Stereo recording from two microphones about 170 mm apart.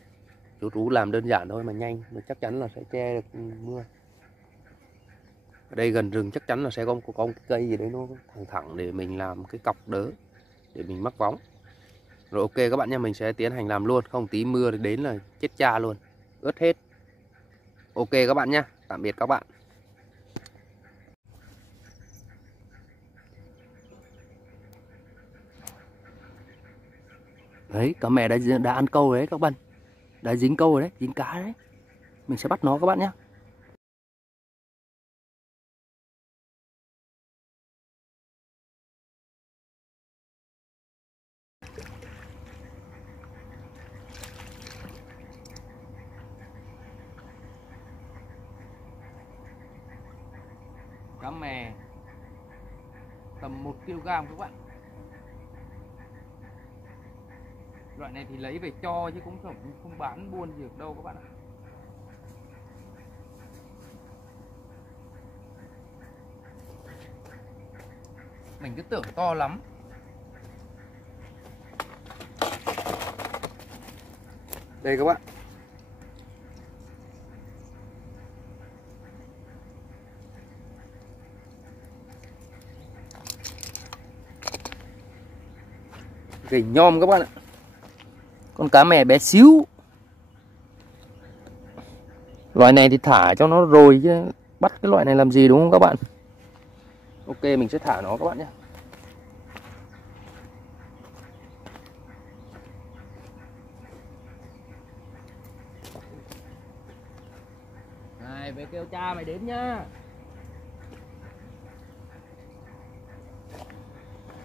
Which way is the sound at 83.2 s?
10° left (ahead or behind).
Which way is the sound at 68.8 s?
5° right (ahead or behind).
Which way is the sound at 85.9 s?
Centre (ahead or behind).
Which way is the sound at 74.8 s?
15° right (ahead or behind).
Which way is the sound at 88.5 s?
20° right (ahead or behind).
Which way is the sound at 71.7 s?
10° left (ahead or behind).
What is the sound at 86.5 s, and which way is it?
Speech, 15° right (ahead or behind).